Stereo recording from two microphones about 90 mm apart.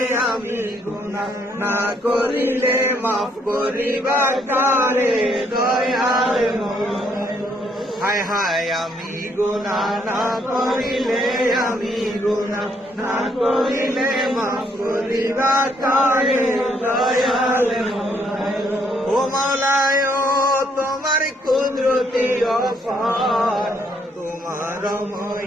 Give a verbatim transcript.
আমি গুনাহ না করিলে মাফ করিবার কারে দয়াল হায় হায় আমি গুনাহ না করিলে আমি গুনাহ না করিলে মাফ করিবার কারে দয়াল ও মাওলায় তোমার কুদরতি অপার তোমার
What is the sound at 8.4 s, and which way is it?
Chant, centre (ahead or behind).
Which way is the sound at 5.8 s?
Centre (ahead or behind).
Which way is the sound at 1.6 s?
25° right (ahead or behind).